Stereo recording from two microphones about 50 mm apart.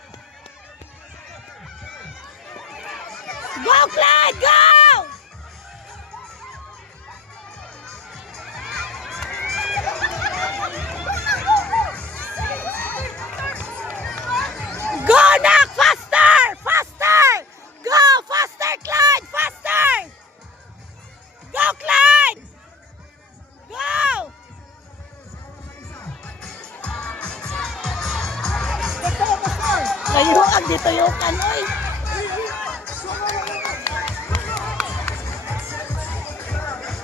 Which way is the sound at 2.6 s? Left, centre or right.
Centre.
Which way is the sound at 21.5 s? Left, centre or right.
Right.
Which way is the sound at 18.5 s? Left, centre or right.
Right.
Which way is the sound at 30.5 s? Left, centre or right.
Left.